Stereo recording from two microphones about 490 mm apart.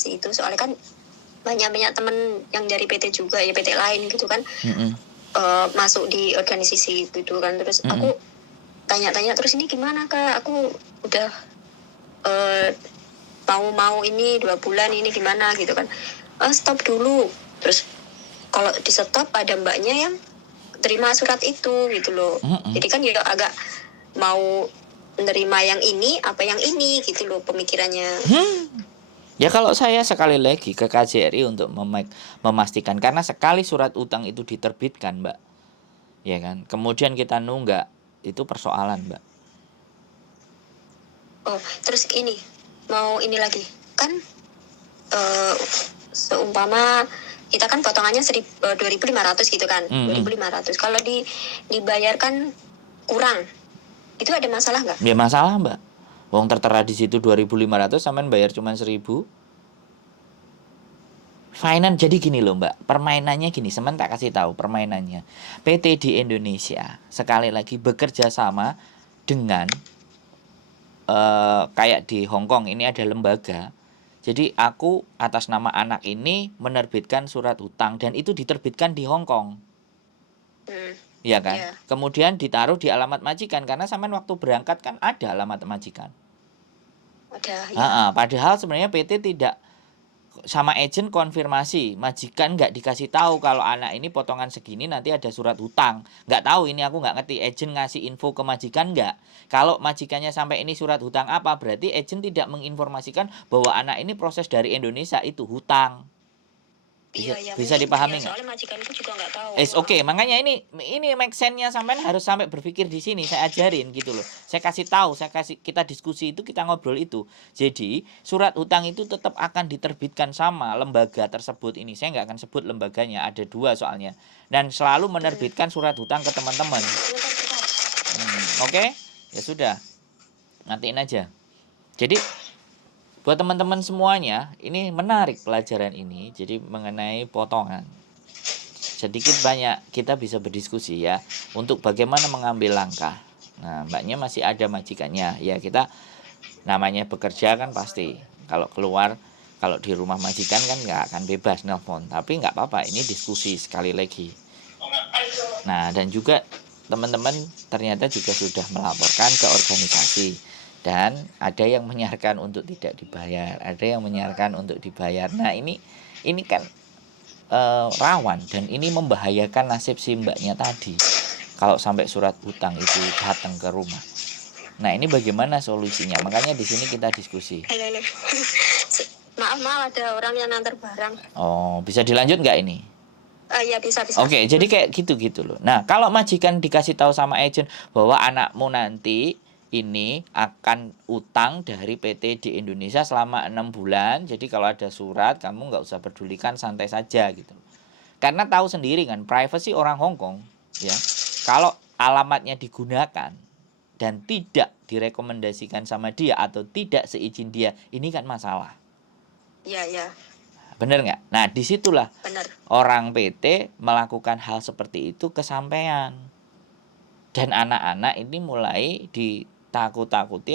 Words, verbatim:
itu, soalnya kan banyak-banyak temen yang dari P T juga ya, P T lain gitu kan, uh, masuk di organisasi gitu kan. Terus Mm-mm. aku tanya-tanya terus, ini gimana Kak, aku udah uh, mau-mau ini dua bulan ini gimana gitu kan. Ah, stop dulu. Terus kalau di stop ada mbaknya yang terima surat itu gitu loh. Mm-mm. Jadi kan ya agak mau menerima yang ini apa yang ini gitu loh pemikirannya. Hmm. Ya kalau saya sekali lagi ke K J R I untuk mem- memastikan, karena sekali surat utang itu diterbitkan, Mbak, ya kan, kemudian kita nunggak, itu persoalan, Mbak. Oh, terus ini mau ini lagi kan, uh, seumpama kita kan potongannya seribu, uh, dua ribu lima ratus gitu kan, mm-hmm. dua ribu lima ratus. Kalau di dibayarkan kurang, itu ada masalah nggak? Ya masalah, Mbak. Wong tertera di situ dua ribu lima ratus, sampean bayar cuma seribu. Finance jadi gini loh, Mbak. Permainannya gini, semen tak kasih tahu permainannya. P T di Indonesia sekali lagi bekerja sama dengan uh, kayak di Hong Kong ini ada lembaga. Jadi aku atas nama anak ini menerbitkan surat utang dan itu diterbitkan di Hong Kong. Hmm. Iya kan? Yeah. Kemudian ditaruh di alamat majikan, karena sampean waktu berangkat kan ada alamat majikan. Ada. Ya. Nah, padahal sebenarnya P T tidak, sama agent konfirmasi, majikan nggak dikasih tahu kalau anak ini potongan segini nanti ada surat hutang. Nggak tahu, ini aku nggak ngerti. Agent ngasih info ke majikan nggak? Kalau majikannya sampai ini surat hutang apa, berarti agent tidak menginformasikan bahwa anak ini proses dari Indonesia itu hutang. Bisa, iya, iya, bisa dipahami nggak? Ya, soalnya majikanku juga nggak tahu. Es oke, okay. Makanya ini ini make sense-nya sampean harus sampai berpikir di sini. Saya ajarin gitu loh. Saya kasih tahu, saya kasih kita diskusi itu, kita ngobrol itu. Jadi surat utang itu tetap akan diterbitkan sama lembaga tersebut ini. Saya nggak akan sebut lembaganya, ada dua soalnya. Dan selalu menerbitkan surat utang ke teman-teman. Hmm, oke, okay? Ya sudah, nantiin aja. Jadi buat teman-teman semuanya, ini menarik pelajaran ini. Jadi mengenai potongan, sedikit banyak kita bisa berdiskusi ya, untuk bagaimana mengambil langkah. Nah, mbaknya masih ada majikannya. Ya kita namanya bekerja kan pasti. Kalau keluar, kalau di rumah majikan kan nggak akan bebas nelpon. Tapi nggak apa-apa, ini diskusi sekali lagi. Nah, dan juga teman-teman ternyata juga sudah melaporkan ke organisasi. Dan ada yang menyarankan untuk tidak dibayar, ada yang menyarankan untuk dibayar. Nah ini ini kan e, rawan dan ini membahayakan nasib si mbaknya tadi. Kalau sampai surat utang itu datang ke rumah. Nah ini bagaimana solusinya? Makanya di sini kita diskusi. Halo, halo. Maaf maaf ada orang yang nantar barang. Oh bisa dilanjut nggak ini? Uh, ya bisa bisa. Oke, okay, jadi kayak gitu-gitu loh. Nah kalau majikan dikasih tahu sama agent bahwa anakmu nanti ini akan utang dari P T di Indonesia selama enam bulan. Jadi kalau ada surat, kamu nggak usah pedulikan, santai saja gitu. Karena tahu sendiri kan, privacy orang Hong Kong ya. Kalau alamatnya digunakan dan tidak direkomendasikan sama dia atau tidak seizin dia, ini kan masalah. Iya, iya. Bener nggak? Nah disitulah Bener. Orang P T melakukan hal seperti itu kesampaian. Dan anak-anak ini mulai di takut-takuti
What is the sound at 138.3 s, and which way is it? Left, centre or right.
Dog, left.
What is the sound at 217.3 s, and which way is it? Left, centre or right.
Speech, right.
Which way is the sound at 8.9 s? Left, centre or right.
Left.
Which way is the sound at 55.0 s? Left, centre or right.
Right.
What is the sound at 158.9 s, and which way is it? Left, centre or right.
Speech, left.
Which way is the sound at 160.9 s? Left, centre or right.
Right.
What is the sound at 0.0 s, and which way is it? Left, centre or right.
A woman's voice, left.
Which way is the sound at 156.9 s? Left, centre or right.
Right.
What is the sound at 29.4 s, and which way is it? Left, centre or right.
Speech, right.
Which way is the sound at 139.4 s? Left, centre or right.
Right.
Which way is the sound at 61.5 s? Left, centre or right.
Right.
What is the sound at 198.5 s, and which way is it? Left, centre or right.
Speech, right.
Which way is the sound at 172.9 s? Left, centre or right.
Left.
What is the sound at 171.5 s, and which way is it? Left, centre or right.
Speech, right.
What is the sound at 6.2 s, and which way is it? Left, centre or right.
A woman's voice, left.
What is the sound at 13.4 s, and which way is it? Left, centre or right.
A man's voice, left.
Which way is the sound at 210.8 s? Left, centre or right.
Right.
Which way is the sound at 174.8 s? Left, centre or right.
Right.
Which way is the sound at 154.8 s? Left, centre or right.
Left.